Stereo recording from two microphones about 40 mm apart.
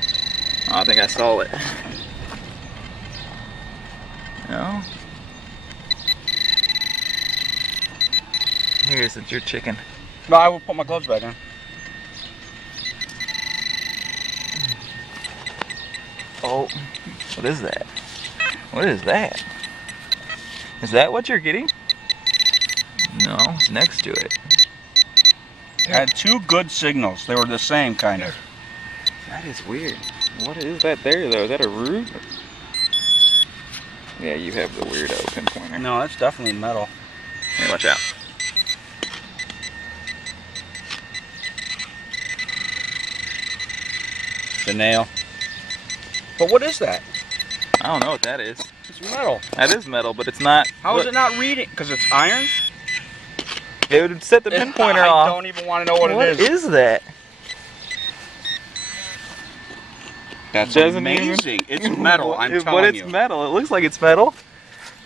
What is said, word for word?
Oh, I think I saw it. No? Here's it's your chicken. No, I will put my gloves back on. Oh, what is that? What is that? Is that what you're getting? No, it's next to it. I had two good signals. They were the same kind of. That is weird. What is that there though? Is that a root? Yeah, you have the weirdo pinpointer. No, that's definitely metal. Hey, watch out. The nail. But what is that? I don't know what that is. It's metal. That is metal, but it's not. How look. Is it not reading? Because it's iron? It would set the pinpointer off. I don't even want to know what, what it is. What is that? That's amazing. Even... It's metal, I'm telling you. But it's metal. It looks like it's metal.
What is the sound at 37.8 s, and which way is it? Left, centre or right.
Alarm clock, centre.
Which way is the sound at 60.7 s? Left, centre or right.
Centre.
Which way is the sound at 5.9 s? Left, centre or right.
Left.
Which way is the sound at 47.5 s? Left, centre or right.
Centre.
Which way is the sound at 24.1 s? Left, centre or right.
Centre.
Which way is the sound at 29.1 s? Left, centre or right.
Centre.